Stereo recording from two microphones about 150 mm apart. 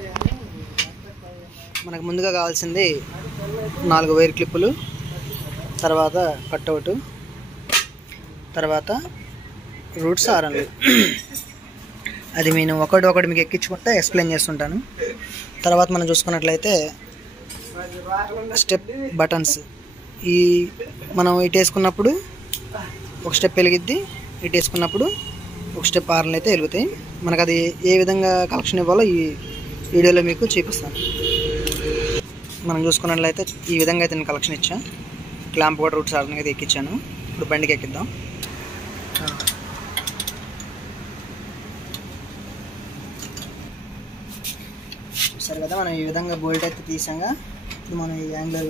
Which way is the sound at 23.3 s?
10° left (ahead or behind).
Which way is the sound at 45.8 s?
40° left (ahead or behind).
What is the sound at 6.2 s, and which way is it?
Speech, 10° left (ahead or behind).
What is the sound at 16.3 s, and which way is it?
Speech, 30° left (ahead or behind).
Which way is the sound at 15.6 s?
30° left (ahead or behind).